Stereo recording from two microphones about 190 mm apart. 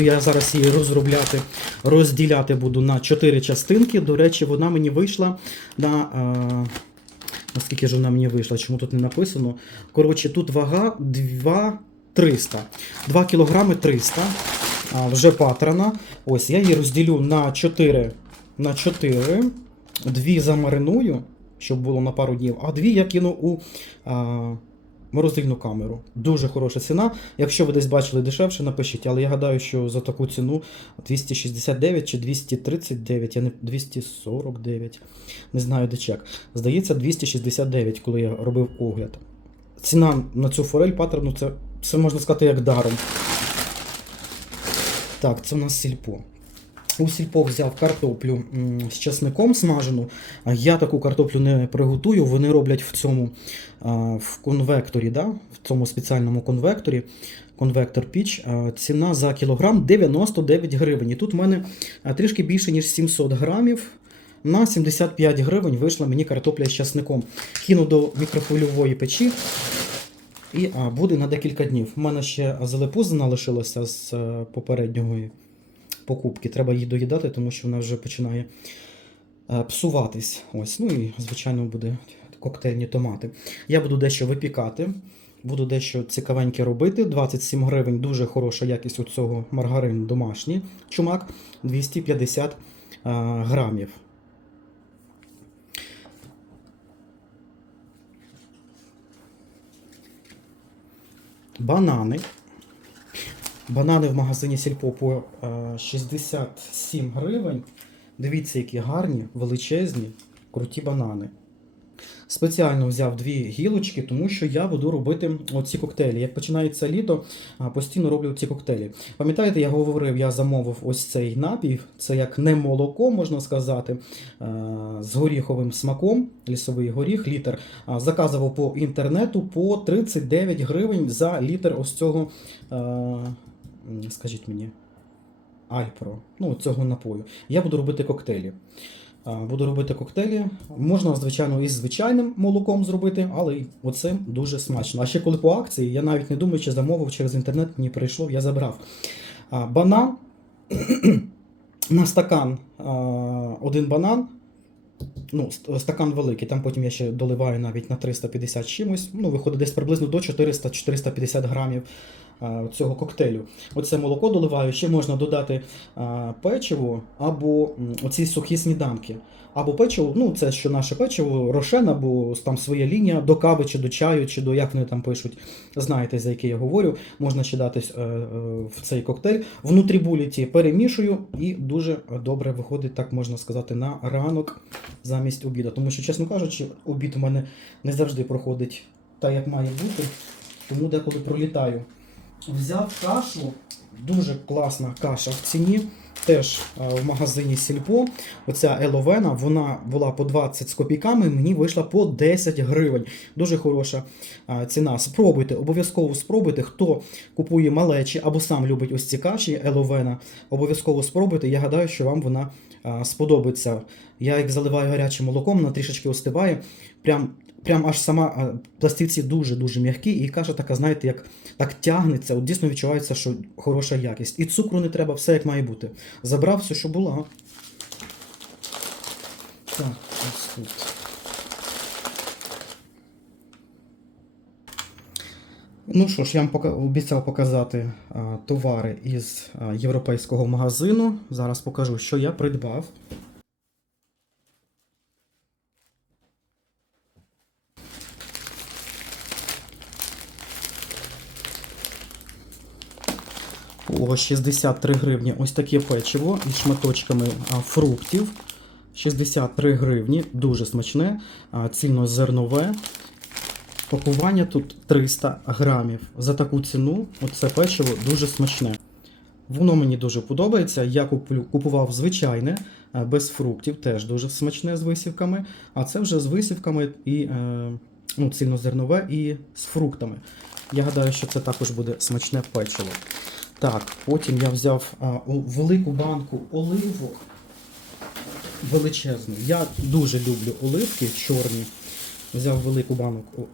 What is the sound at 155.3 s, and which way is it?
Speech, 40° left (ahead or behind).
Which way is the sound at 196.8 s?
50° left (ahead or behind).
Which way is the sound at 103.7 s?
40° left (ahead or behind).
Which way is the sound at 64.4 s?
35° left (ahead or behind).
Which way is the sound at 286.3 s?
70° left (ahead or behind).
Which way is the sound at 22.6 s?
35° left (ahead or behind).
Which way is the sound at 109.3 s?
35° left (ahead or behind).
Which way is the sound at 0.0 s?
45° left (ahead or behind).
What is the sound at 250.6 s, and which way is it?
Crumpling, 35° left (ahead or behind).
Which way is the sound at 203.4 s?
45° left (ahead or behind).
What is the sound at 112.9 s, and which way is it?
Speech, 35° left (ahead or behind).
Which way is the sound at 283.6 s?
20° left (ahead or behind).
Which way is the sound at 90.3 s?
35° left (ahead or behind).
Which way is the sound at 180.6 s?
40° left (ahead or behind).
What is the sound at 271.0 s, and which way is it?
Speech, 40° left (ahead or behind).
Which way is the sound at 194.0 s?
50° left (ahead or behind).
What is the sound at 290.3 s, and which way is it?
Speech, 40° left (ahead or behind).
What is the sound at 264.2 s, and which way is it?
Speech, 35° left (ahead or behind).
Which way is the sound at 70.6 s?
45° left (ahead or behind).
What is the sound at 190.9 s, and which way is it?
Speech, 55° left (ahead or behind).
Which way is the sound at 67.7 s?
45° left (ahead or behind).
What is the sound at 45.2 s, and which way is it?
Speech, 40° left (ahead or behind).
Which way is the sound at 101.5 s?
45° left (ahead or behind).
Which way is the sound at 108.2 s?
55° left (ahead or behind).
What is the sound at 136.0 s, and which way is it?
Speech, 30° left (ahead or behind).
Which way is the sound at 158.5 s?
45° left (ahead or behind).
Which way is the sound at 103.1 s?
40° left (ahead or behind).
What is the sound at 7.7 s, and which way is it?
Speech, 50° left (ahead or behind).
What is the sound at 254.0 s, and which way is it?
Speech, 20° left (ahead or behind).